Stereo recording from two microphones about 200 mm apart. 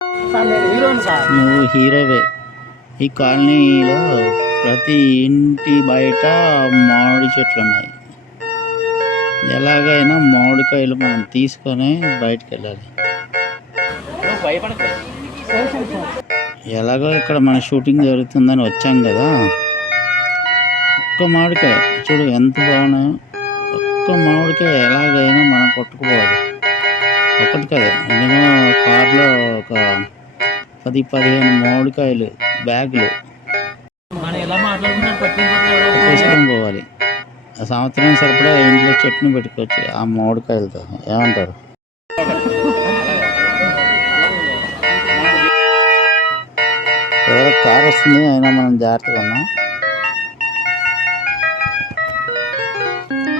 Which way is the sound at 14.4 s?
10° right (ahead or behind).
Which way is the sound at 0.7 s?
20° right (ahead or behind).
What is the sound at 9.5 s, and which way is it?
Speech, 40° left (ahead or behind).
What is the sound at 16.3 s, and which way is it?
Speech, 35° left (ahead or behind).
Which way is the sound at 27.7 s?
35° left (ahead or behind).